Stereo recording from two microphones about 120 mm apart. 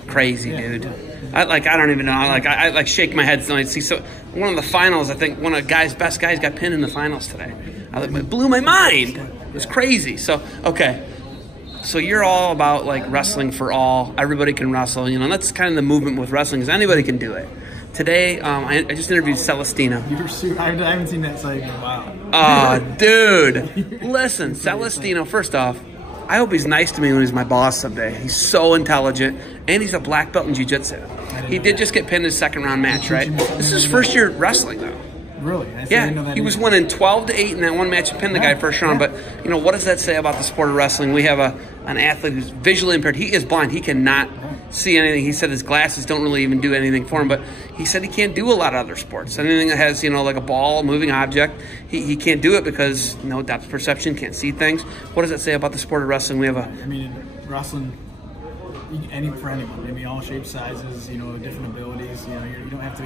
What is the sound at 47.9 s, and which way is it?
A man's voice, 15° left (ahead or behind).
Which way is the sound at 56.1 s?
20° left (ahead or behind).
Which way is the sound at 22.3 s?
15° left (ahead or behind).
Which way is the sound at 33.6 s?
15° left (ahead or behind).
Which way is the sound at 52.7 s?
15° left (ahead or behind).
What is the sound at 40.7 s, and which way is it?
A man's voice, 15° left (ahead or behind).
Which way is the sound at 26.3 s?
20° left (ahead or behind).